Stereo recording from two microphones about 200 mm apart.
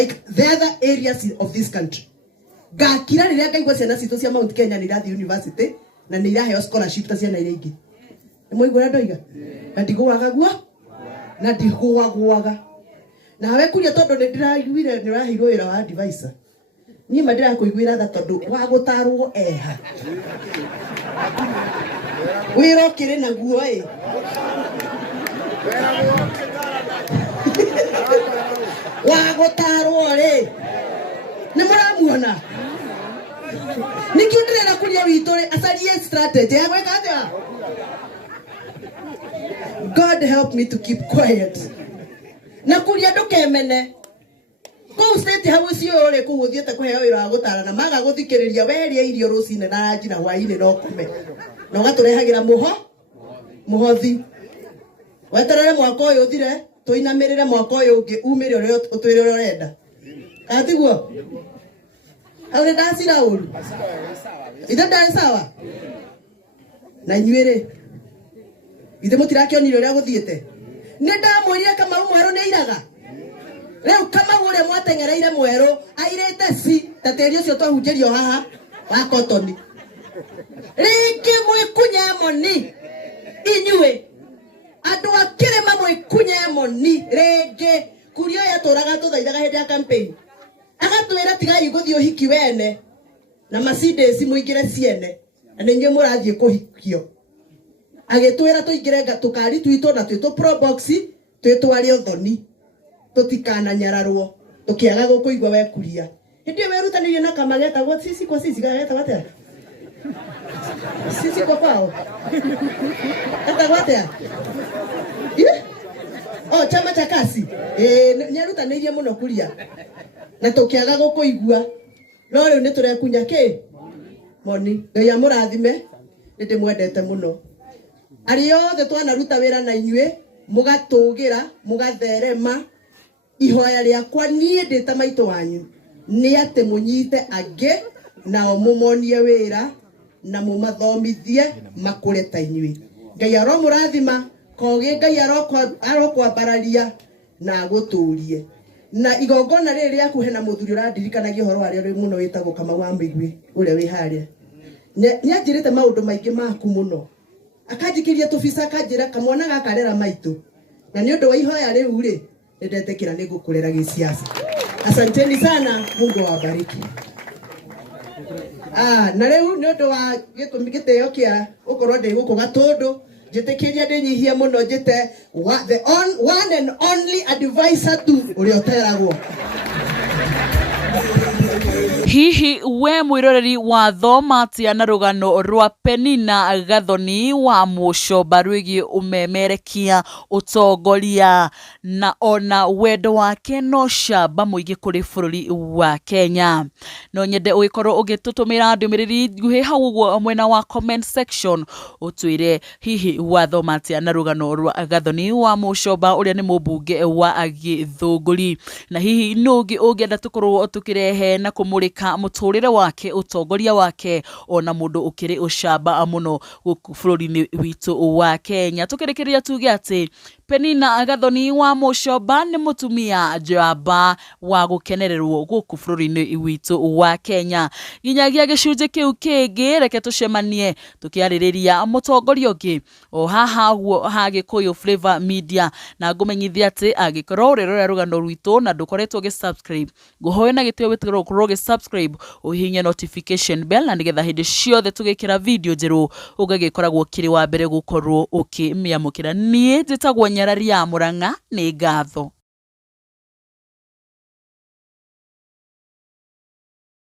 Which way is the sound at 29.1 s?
50° left (ahead or behind).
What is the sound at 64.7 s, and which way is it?
Speech, 55° left (ahead or behind).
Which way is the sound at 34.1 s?
55° left (ahead or behind).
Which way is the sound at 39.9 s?
55° left (ahead or behind).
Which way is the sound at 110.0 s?
55° right (ahead or behind).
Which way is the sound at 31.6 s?
55° left (ahead or behind).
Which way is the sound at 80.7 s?
55° left (ahead or behind).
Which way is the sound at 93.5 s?
55° left (ahead or behind).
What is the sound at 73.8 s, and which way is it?
Speech, 55° left (ahead or behind).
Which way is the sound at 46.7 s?
55° left (ahead or behind).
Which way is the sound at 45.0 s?
55° left (ahead or behind).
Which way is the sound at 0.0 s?
55° left (ahead or behind).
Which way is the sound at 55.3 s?
55° left (ahead or behind).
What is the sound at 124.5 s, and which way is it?
Speech, 60° left (ahead or behind).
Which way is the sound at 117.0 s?
55° left (ahead or behind).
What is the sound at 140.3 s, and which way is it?
A woman's voice, 60° left (ahead or behind).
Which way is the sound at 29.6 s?
50° left (ahead or behind).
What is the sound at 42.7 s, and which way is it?
Speech, 55° left (ahead or behind).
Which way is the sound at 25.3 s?
55° right (ahead or behind).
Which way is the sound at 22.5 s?
50° left (ahead or behind).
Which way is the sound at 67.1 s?
55° left (ahead or behind).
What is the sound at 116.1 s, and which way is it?
Chatter, 55° left (ahead or behind).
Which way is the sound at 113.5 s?
55° left (ahead or behind).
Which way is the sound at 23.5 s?
35° left (ahead or behind).